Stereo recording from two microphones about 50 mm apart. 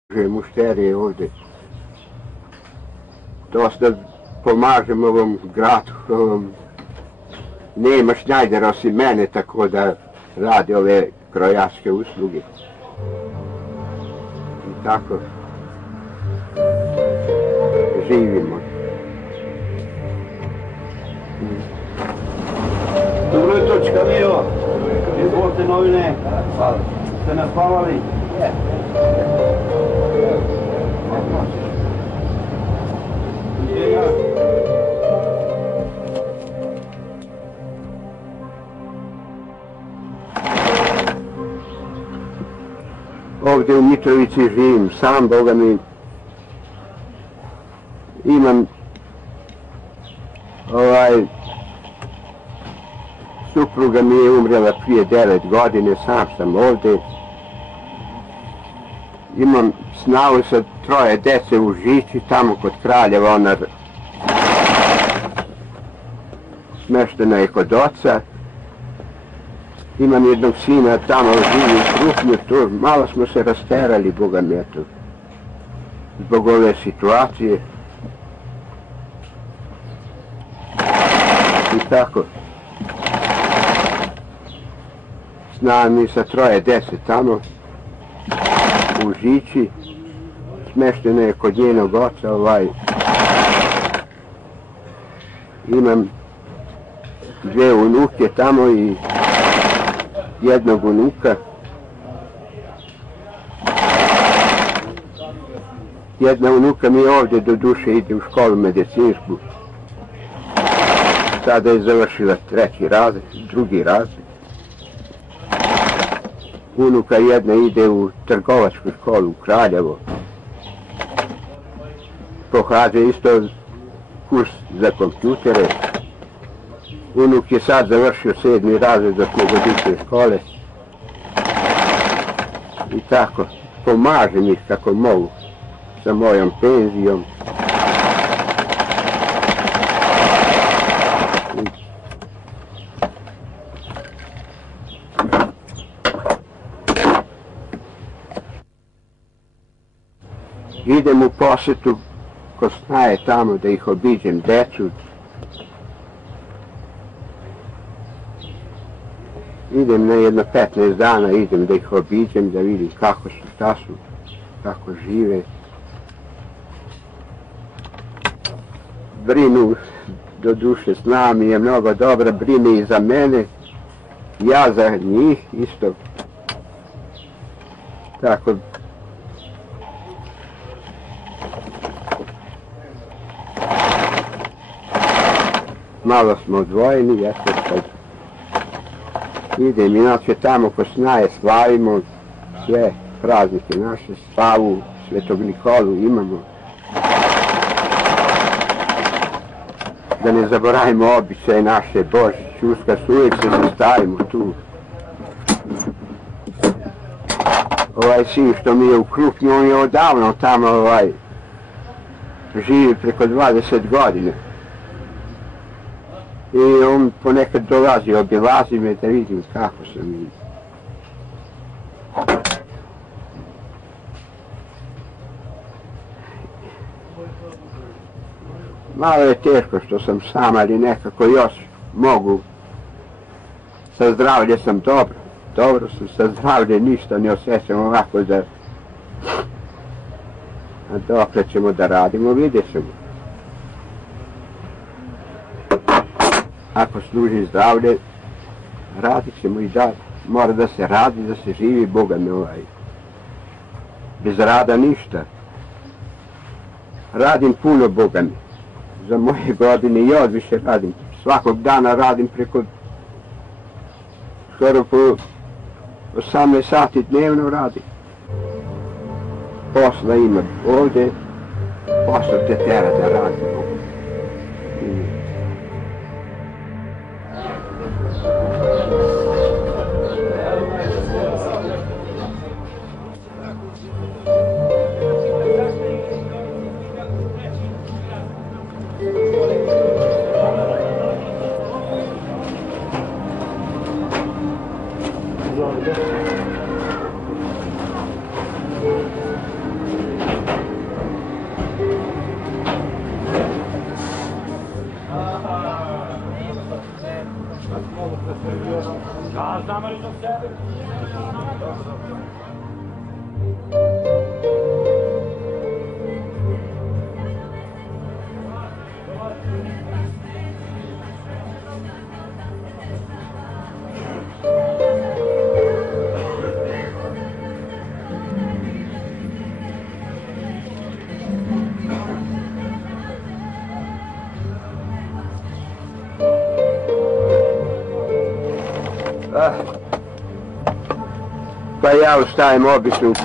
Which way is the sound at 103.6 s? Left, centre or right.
Right.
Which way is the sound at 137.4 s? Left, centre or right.
Right.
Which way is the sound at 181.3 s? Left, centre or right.
Right.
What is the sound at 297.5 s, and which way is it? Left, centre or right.
Music, right.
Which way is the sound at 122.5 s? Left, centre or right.
Right.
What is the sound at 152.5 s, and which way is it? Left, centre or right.
A man's voice, right.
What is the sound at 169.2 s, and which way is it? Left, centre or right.
A man's voice, right.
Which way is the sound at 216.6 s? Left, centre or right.
Right.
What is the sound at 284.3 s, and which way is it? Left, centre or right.
Music, right.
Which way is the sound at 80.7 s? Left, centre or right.
Right.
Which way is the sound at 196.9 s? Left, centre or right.
Right.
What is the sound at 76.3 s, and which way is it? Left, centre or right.
Speech, right.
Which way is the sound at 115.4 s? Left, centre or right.
Right.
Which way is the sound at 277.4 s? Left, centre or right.
Right.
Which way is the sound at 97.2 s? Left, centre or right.
Right.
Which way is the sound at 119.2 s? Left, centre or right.
Right.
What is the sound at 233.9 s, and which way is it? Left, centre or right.
A man's voice, right.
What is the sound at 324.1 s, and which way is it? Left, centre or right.
Music, right.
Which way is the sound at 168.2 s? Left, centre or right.
Right.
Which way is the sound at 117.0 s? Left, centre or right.
Right.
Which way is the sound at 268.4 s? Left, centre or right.
Right.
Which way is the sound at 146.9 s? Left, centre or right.
Right.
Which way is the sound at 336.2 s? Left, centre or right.
Right.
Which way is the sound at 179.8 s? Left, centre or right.
Right.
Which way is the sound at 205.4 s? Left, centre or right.
Right.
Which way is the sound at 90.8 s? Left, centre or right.
Right.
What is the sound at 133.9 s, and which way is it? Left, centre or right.
A man's voice, right.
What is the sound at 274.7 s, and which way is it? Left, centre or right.
Music, right.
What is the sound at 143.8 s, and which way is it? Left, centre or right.
Music, right.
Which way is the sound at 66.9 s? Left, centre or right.
Right.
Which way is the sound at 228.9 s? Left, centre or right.
Right.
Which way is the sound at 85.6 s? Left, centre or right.
Right.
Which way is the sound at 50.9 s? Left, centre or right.
Right.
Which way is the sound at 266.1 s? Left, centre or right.
Right.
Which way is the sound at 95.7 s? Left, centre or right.
Right.